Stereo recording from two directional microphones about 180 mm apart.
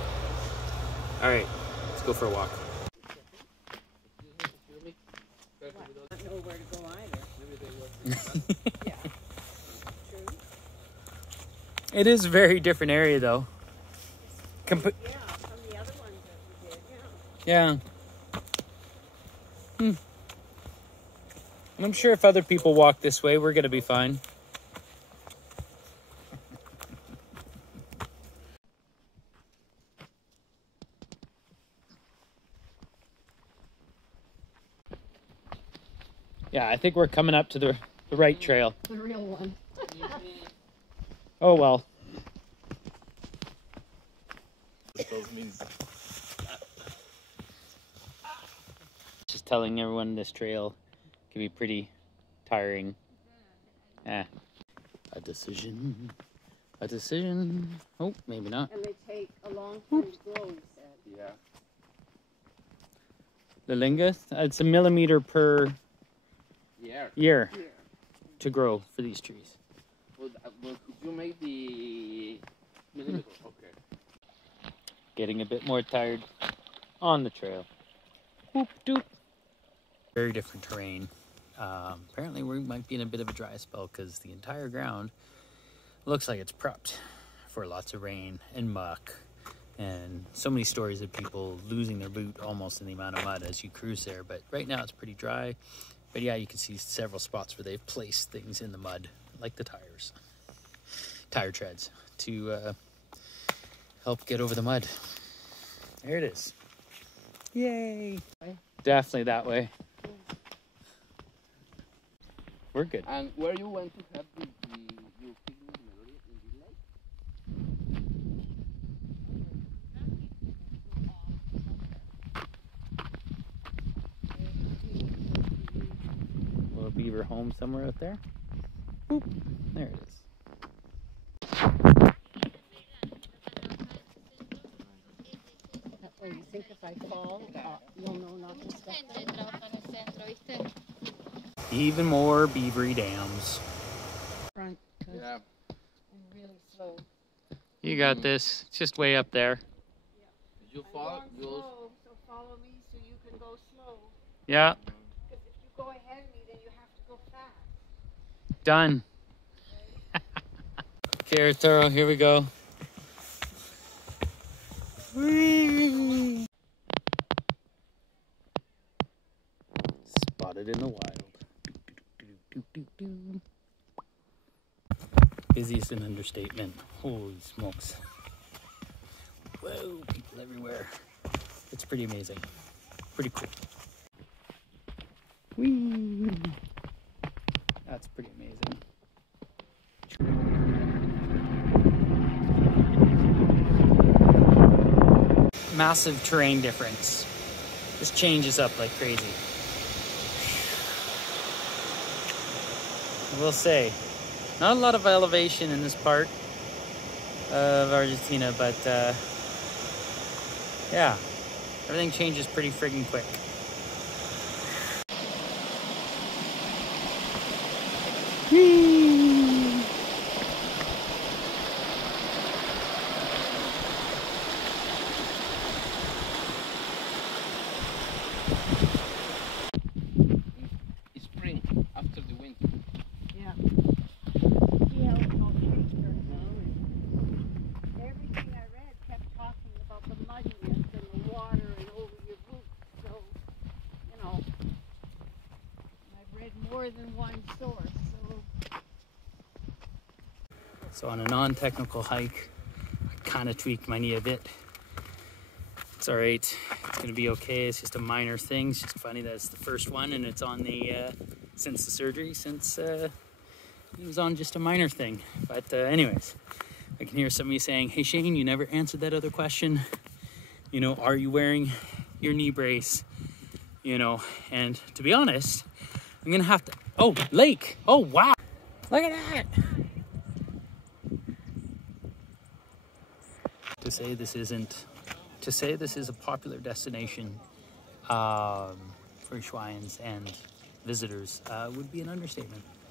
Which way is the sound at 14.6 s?
10° right (ahead or behind).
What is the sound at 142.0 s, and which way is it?
Speech, 20° left (ahead or behind).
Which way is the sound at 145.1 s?
20° left (ahead or behind).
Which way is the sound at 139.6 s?
35° left (ahead or behind).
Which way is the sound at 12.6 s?
Centre (ahead or behind).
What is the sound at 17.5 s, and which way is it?
Speech, 25° left (ahead or behind).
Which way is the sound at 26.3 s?
30° left (ahead or behind).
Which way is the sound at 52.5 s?
15° left (ahead or behind).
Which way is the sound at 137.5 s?
55° left (ahead or behind).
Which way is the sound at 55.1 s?
30° left (ahead or behind).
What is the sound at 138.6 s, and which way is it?
Speech, 45° left (ahead or behind).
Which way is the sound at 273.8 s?
15° left (ahead or behind).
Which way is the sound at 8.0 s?
25° left (ahead or behind).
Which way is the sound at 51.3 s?
40° left (ahead or behind).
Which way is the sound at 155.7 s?
5° left (ahead or behind).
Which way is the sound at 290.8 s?
10° left (ahead or behind).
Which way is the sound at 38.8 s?
20° left (ahead or behind).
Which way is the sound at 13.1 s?
15° right (ahead or behind).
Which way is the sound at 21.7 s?
40° left (ahead or behind).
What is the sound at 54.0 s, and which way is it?
Speech, 10° left (ahead or behind).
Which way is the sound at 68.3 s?
35° left (ahead or behind).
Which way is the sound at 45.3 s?
15° right (ahead or behind).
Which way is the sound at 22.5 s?
35° left (ahead or behind).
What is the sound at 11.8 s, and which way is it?
Speech, 25° left (ahead or behind).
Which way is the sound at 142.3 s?
10° left (ahead or behind).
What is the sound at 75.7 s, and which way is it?
Speech, 5° left (ahead or behind).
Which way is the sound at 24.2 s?
Centre (ahead or behind).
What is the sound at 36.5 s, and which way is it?
Speech, 35° left (ahead or behind).